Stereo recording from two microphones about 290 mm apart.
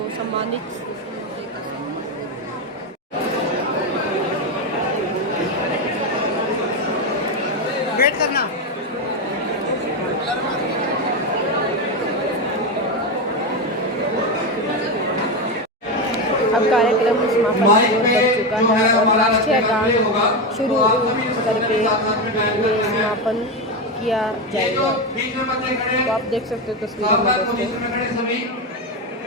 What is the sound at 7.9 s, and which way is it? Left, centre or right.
Chatter, left.